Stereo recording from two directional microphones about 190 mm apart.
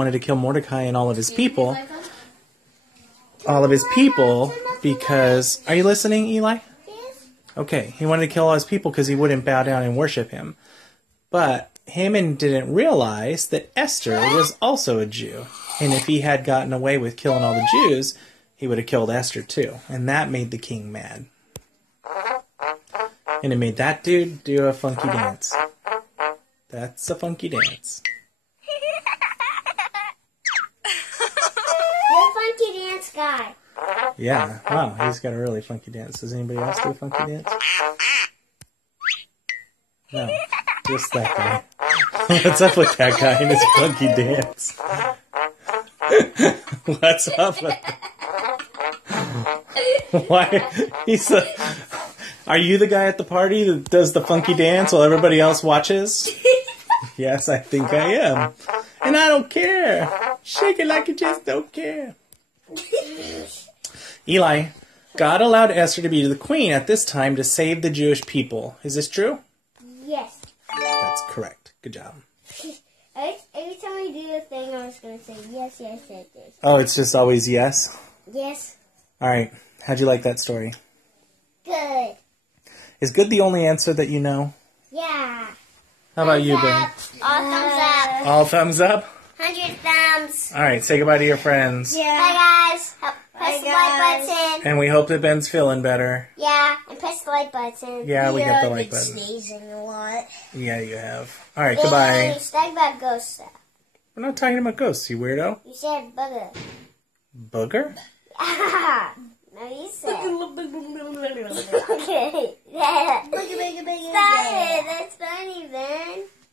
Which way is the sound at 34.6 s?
45° left (ahead or behind).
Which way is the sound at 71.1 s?
Centre (ahead or behind).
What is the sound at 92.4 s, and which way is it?
Child singing, centre (ahead or behind).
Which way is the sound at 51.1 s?
Centre (ahead or behind).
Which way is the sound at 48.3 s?
45° left (ahead or behind).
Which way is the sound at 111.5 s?
5° right (ahead or behind).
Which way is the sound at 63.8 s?
Centre (ahead or behind).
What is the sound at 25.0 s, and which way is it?
Speech, 35° left (ahead or behind).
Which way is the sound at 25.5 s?
45° left (ahead or behind).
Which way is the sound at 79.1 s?
15° left (ahead or behind).